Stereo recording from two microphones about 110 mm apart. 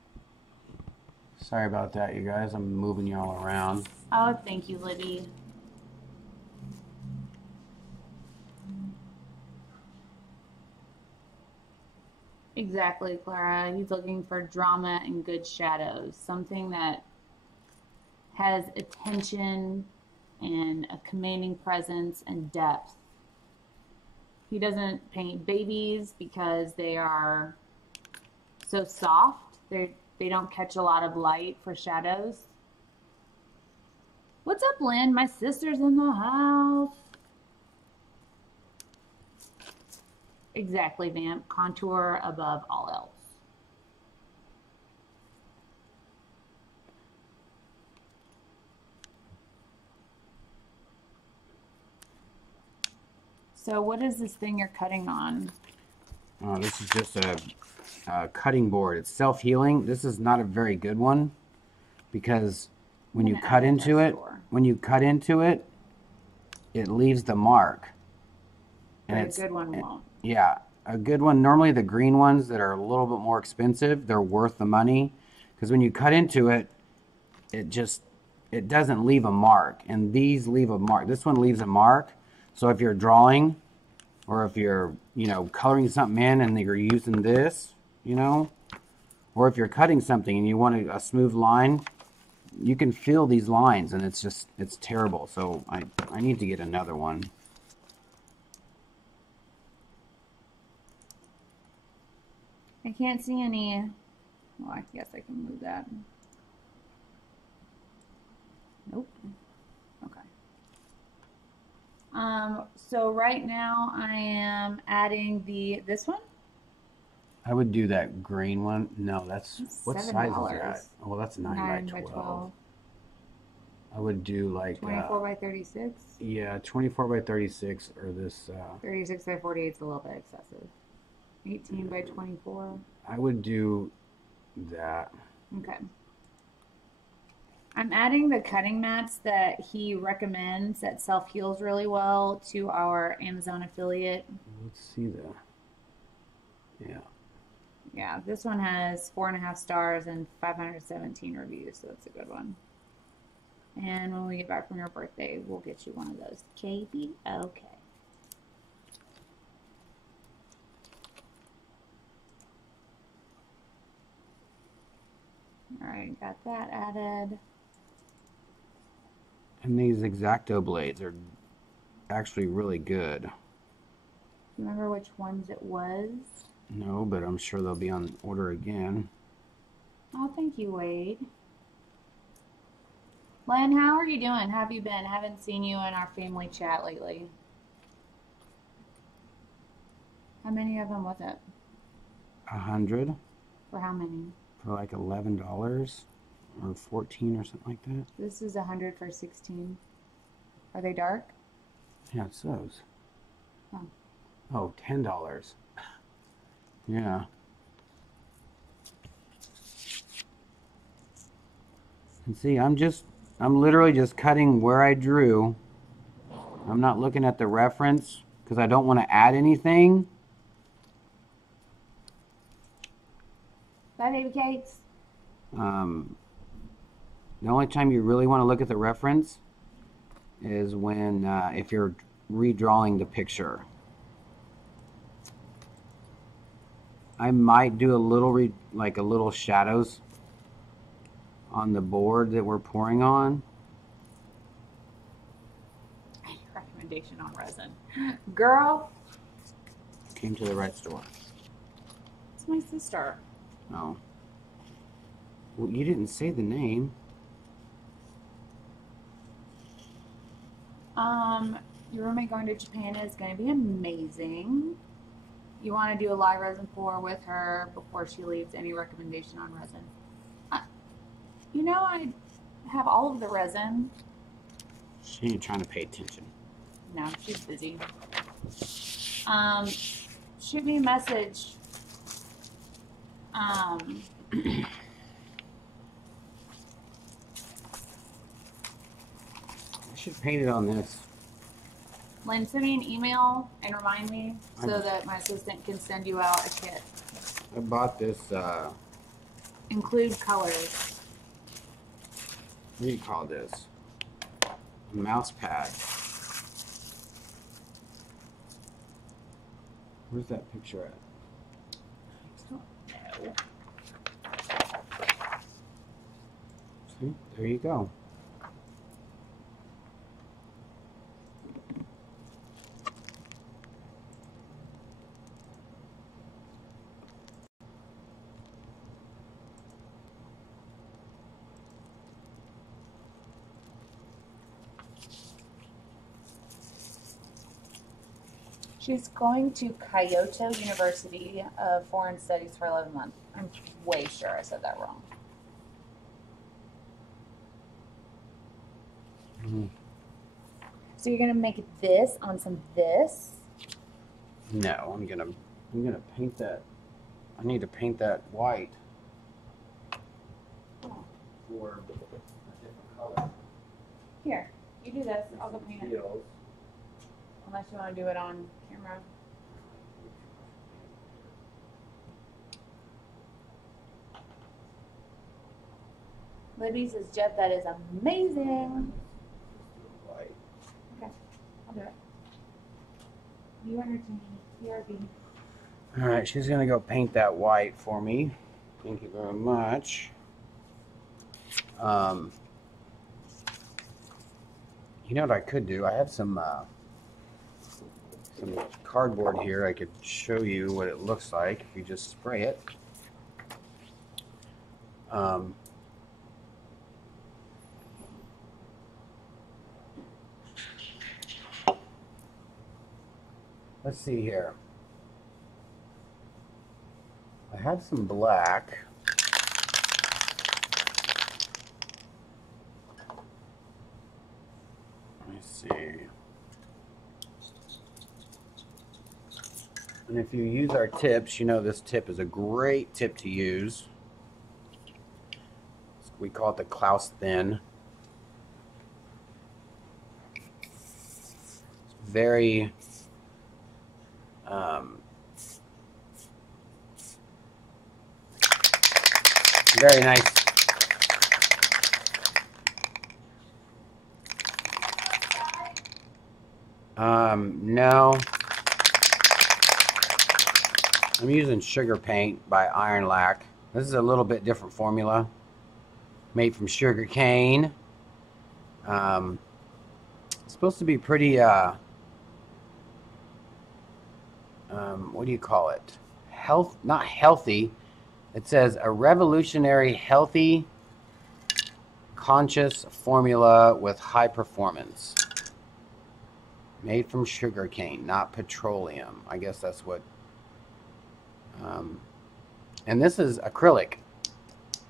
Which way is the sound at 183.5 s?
30° right (ahead or behind).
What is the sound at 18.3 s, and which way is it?
Speech, 35° right (ahead or behind).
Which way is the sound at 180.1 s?
30° right (ahead or behind).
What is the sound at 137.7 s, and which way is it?
Speech, 30° right (ahead or behind).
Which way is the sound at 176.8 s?
5° left (ahead or behind).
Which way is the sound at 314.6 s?
Centre (ahead or behind).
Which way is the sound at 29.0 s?
30° right (ahead or behind).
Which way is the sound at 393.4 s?
20° left (ahead or behind).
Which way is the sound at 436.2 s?
Centre (ahead or behind).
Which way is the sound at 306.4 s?
25° left (ahead or behind).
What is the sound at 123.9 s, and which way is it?
Speech, 25° right (ahead or behind).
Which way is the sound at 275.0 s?
Centre (ahead or behind).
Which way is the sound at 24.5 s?
30° right (ahead or behind).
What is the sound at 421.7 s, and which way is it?
Crushing, 15° right (ahead or behind).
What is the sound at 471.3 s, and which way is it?
Speech, centre (ahead or behind).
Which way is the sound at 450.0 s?
5° right (ahead or behind).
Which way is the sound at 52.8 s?
5° right (ahead or behind).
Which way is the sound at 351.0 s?
30° right (ahead or behind).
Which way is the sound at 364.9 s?
Centre (ahead or behind).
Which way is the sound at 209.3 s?
10° left (ahead or behind).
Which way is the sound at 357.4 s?
5° left (ahead or behind).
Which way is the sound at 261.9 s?
30° right (ahead or behind).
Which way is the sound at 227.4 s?
5° left (ahead or behind).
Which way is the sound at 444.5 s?
Centre (ahead or behind).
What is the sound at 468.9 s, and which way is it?
Speech, centre (ahead or behind).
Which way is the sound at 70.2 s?
5° left (ahead or behind).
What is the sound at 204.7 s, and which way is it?
Speech, 5° right (ahead or behind).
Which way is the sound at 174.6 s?
35° right (ahead or behind).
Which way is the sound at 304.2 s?
15° right (ahead or behind).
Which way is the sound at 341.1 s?
30° right (ahead or behind).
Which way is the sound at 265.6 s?
30° right (ahead or behind).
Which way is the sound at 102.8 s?
25° right (ahead or behind).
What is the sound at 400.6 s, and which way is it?
Speech, centre (ahead or behind).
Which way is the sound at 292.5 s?
30° right (ahead or behind).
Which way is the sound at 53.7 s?
30° right (ahead or behind).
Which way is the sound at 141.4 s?
30° right (ahead or behind).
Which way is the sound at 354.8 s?
Centre (ahead or behind).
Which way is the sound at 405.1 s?
5° right (ahead or behind).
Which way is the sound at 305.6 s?
20° left (ahead or behind).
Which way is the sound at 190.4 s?
35° right (ahead or behind).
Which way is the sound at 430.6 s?
30° left (ahead or behind).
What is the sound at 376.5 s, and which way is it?
Speech, 25° right (ahead or behind).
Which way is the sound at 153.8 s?
30° right (ahead or behind).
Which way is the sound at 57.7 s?
Centre (ahead or behind).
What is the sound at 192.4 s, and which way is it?
Speech, 5° left (ahead or behind).